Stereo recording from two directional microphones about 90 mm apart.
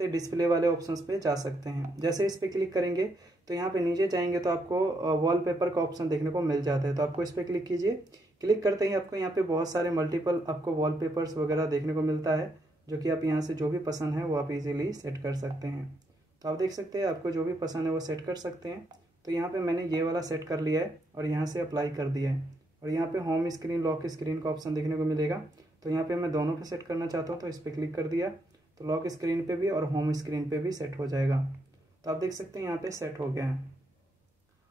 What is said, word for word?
Display वाले options पे जा सकते हैं। जैसे इस पर क्लिक करेंगे तो यहाँ पे नीचे जाएंगे तो आपको वॉलपेपर का ऑप्शन देखने को मिल जाता है। तो आपको इस पर क्लिक कीजिए। क्लिक करते ही आपको यहाँ पे बहुत सारे मल्टीपल आपको वॉलपेपर्स वगैरह देखने को मिलता है, जो कि आप यहाँ से जो भी पसंद है वो आप इजीली सेट कर सकते हैं। तो आप देख सकते हैं आपको जो भी पसंद है वो सेट कर सकते हैं। तो यहाँ पे मैंने ये वाला सेट कर लिया है और यहाँ से अप्लाई कर दिया है। और यहाँ पे होम स्क्रीन, लॉक स्क्रीन का ऑप्शन देखने को मिलेगा। तो यहाँ पे मैं दोनों पे सेट करना चाहता हूँ, तो इस पर क्लिक कर दिया तो लॉक स्क्रीन पे भी और होम स्क्रीन पे भी सेट हो जाएगा। तो आप देख सकते हैं यहाँ पे सेट हो गया है।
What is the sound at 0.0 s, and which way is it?
Speech, 45° right (ahead or behind).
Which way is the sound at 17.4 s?
45° right (ahead or behind).